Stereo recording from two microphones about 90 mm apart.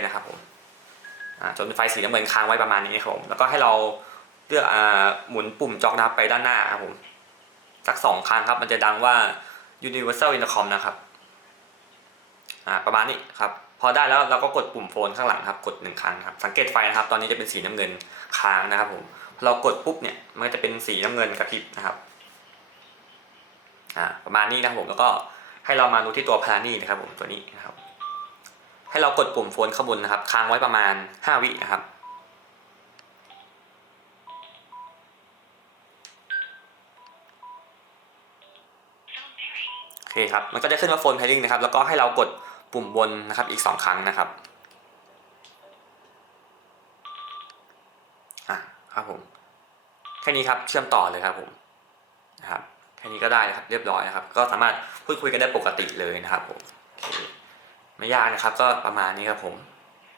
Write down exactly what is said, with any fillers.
นะครับผมจนเป็นไฟสีน้ำเงินค้างไว้ประมาณนี้ครับผมแล้วก็ให้เราเลือกหมุนปุ่มจ็อกนะครับไปด้านหน้าครับผมสักสองครั้งครับมันจะดังว่า Universal Intercom นะครับประมาณนี้ครับพอได้แล้วเราก็กดปุ่มโฟนข้างหลังครับกดหนึ่งครั้งครับสังเกตไฟนะครับตอนนี้จะเป็นสีน้ำเงินค้างนะครับผมเรากดปุ๊บเนี่ยมันจะเป็นสีน้ำเงินกระพริบนะครับประมาณนี้นะครับผมแล้วก็ให้เรามาดูที่ตัวพลานี่นะครับผมตัวนี้นะครับให้เรากดปุ่มโฟนข้างบนนะครับค้างไว้ประมาณห้าวินะครับโอเคครับมันก็จะขึ้นว่าโฟนเพลลิ่งนะครับแล้วก็ให้เรากดปุ่มบนนะครับอีกสองครั้งนะครับอ่ะครับผมแค่นี้ครับเชื่อมต่อเลยครับผมนะครับแค่นี้ก็ได้ครับเรียบร้อยนะครับก็สามารถพูดคุยกันได้ปกติเลยนะครับผมไม่ยากนะครับก็ประมาณนี้ครับผม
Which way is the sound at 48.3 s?
35° right (ahead or behind).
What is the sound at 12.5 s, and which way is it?
Speech, 35° right (ahead or behind).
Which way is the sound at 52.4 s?
35° right (ahead or behind).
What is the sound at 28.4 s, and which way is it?
Speech, 35° right (ahead or behind).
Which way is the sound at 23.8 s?
35° right (ahead or behind).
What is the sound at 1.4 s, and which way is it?
Speech, 35° right (ahead or behind).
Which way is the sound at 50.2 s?
35° right (ahead or behind).